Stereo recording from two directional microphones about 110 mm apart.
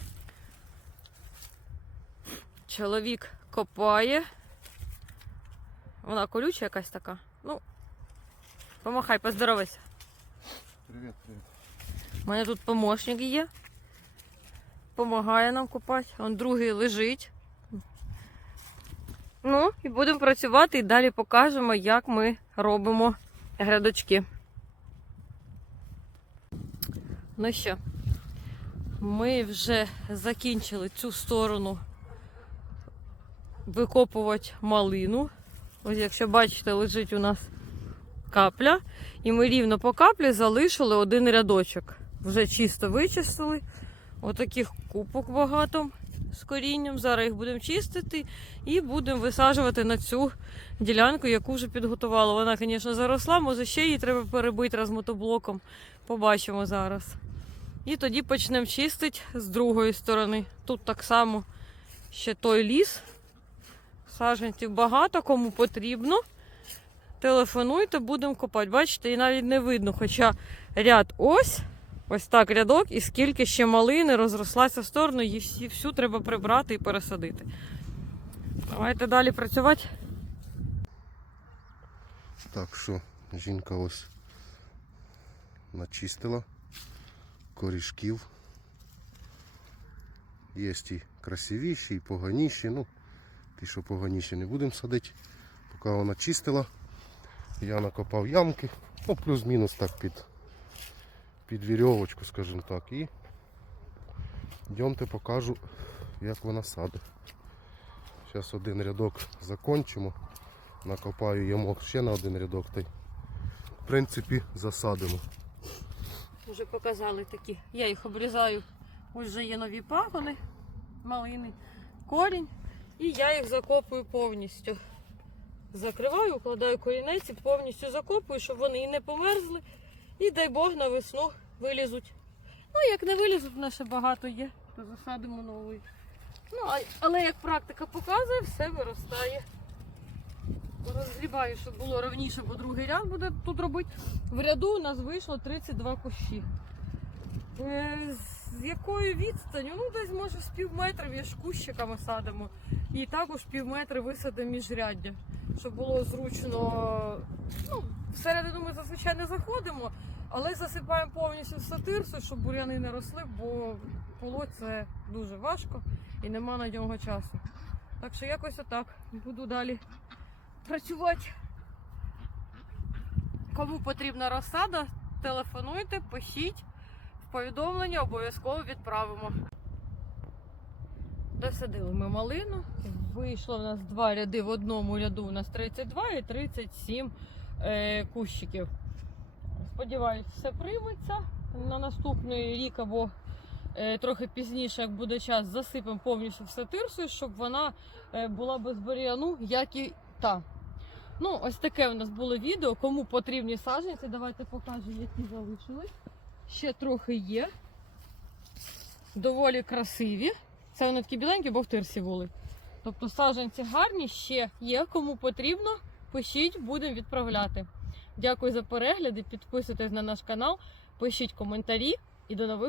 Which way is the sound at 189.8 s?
50° left (ahead or behind).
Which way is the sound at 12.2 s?
15° left (ahead or behind).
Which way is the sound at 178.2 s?
15° left (ahead or behind).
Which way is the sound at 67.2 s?
10° right (ahead or behind).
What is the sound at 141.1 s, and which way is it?
Speech, 5° left (ahead or behind).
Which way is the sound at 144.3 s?
55° left (ahead or behind).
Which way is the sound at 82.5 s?
30° left (ahead or behind).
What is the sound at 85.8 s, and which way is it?
Speech, 25° left (ahead or behind).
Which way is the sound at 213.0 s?
55° left (ahead or behind).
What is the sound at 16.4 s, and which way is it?
Speech, centre (ahead or behind).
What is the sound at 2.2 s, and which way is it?
Speech, 15° left (ahead or behind).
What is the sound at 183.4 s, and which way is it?
Speech, 50° left (ahead or behind).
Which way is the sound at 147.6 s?
25° left (ahead or behind).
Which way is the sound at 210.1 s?
90° left.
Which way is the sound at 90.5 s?
20° left (ahead or behind).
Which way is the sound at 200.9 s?
55° left (ahead or behind).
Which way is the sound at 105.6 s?
25° left (ahead or behind).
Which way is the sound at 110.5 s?
25° left (ahead or behind).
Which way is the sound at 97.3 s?
15° left (ahead or behind).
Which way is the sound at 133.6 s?
35° left (ahead or behind).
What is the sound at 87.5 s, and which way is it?
Speech, 35° left (ahead or behind).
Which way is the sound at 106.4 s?
30° left (ahead or behind).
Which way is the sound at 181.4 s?
15° left (ahead or behind).